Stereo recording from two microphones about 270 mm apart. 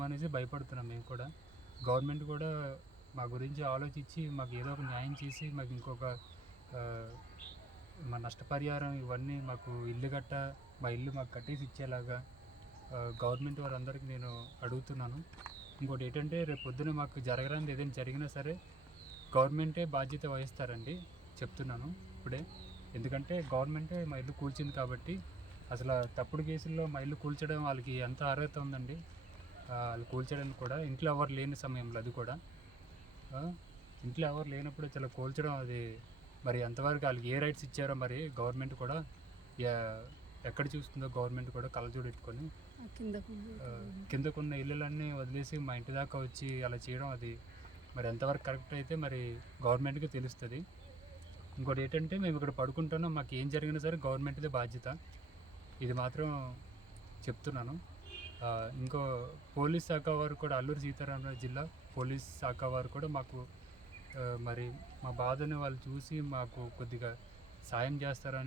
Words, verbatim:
అనేసి భయపడుతున్నాం. మేము కూడా గవర్నమెంట్ కూడా మా గురించి ఆలోచించి మాకు ఏదో ఒక న్యాయం చేసి మాకు ఇంకొక మా నష్టపరిహారం ఇవన్నీ మాకు ఇల్లు గట్ట మా ఇల్లు మాకు కట్టేసి ఇచ్చేలాగా గవర్నమెంట్ వారందరికీ నేను అడుగుతున్నాను. ఇంకోటి ఏంటంటే రేపు పొద్దున మాకు జరగరానిది ఏదైనా జరిగినా సరే గవర్నమెంటే బాధ్యత వహిస్తారండి, చెప్తున్నాను ఇప్పుడే. ఎందుకంటే గవర్నమెంటే మా ఇల్లు కూల్చింది కాబట్టి అసలు తప్పుడు కేసుల్లో మా ఇల్లు కూల్చడం వాళ్ళకి ఎంత అర్హత ఉందండి, వాళ్ళు కూల్చడానికి కూడా. ఇంట్లో ఎవరు లేని సమయంలో, అది కూడా ఇంట్లో ఎవరు లేనప్పుడు చాలా కూల్చడం, అది మరి ఎంతవరకు వాళ్ళకి ఏ రైట్స్ ఇచ్చారో మరి గవర్నమెంట్ కూడా ఎక్కడ చూస్తుందో గవర్నమెంట్ కూడా కళ్ళజోడు పెట్టుకొని కిందకున్న ఇళ్ళలన్నీ వదిలేసి మా ఇంటి దాకా వచ్చి అలా చేయడం, అది మరి ఎంతవరకు కరెక్ట్ అయితే మరి గవర్నమెంట్కి తెలుస్తుంది. ఇంకోటి ఏంటంటే మేము ఇక్కడ పడుకుంటున్నాం, మాకు ఏం జరిగినా సరే గవర్నమెంట్దే బాధ్యత, ఇది మాత్రం చెప్తున్నాను. ఇంకో పోలీస్ శాఖ వారు కూడా, అల్లూరు సీతారామరాజు జిల్లా పోలీస్ శాఖ వారు కూడా మాకు మరి మా బాధని వాళ్ళు చూసి మాకు కొద్దిగా సాయం చేస్తారని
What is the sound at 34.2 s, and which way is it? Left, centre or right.
Speech, centre.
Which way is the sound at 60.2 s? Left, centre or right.
Centre.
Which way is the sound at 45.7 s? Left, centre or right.
Centre.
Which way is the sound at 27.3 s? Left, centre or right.
Centre.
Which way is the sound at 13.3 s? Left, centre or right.
Centre.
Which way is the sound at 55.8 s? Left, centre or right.
Centre.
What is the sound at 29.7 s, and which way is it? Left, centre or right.
Speech, centre.